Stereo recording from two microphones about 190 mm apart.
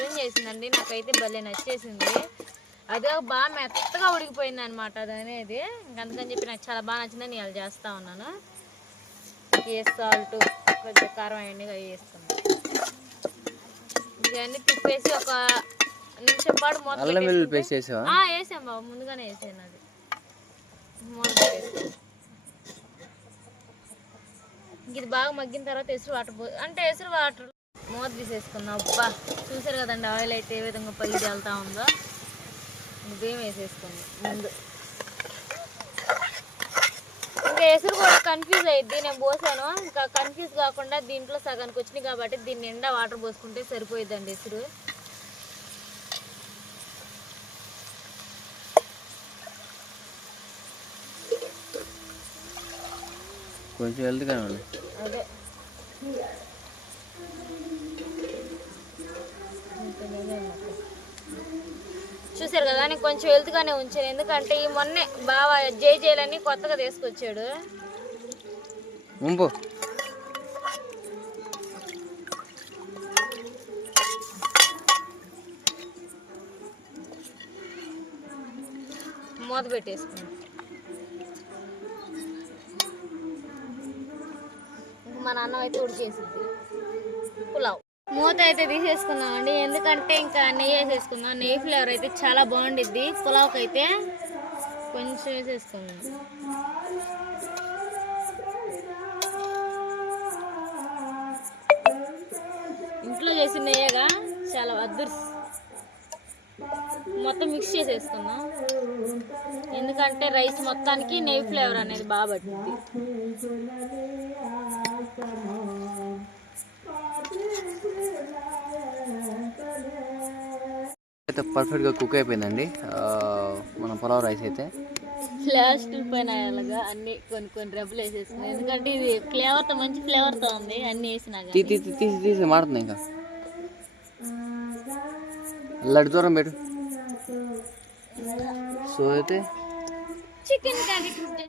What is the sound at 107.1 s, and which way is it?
A woman's voice, 30° right (ahead or behind).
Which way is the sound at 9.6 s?
5° right (ahead or behind).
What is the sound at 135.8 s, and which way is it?
A woman's voice, 20° right (ahead or behind).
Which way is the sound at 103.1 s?
35° right (ahead or behind).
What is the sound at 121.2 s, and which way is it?
A woman's voice, 15° right (ahead or behind).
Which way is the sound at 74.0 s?
Centre (ahead or behind).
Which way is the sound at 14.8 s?
Centre (ahead or behind).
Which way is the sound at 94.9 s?
40° right (ahead or behind).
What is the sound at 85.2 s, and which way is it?
Speech, 15° right (ahead or behind).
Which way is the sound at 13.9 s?
Centre (ahead or behind).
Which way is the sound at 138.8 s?
45° right (ahead or behind).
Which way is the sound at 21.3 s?
Centre (ahead or behind).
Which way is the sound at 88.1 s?
40° right (ahead or behind).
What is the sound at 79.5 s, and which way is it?
Speech, centre (ahead or behind).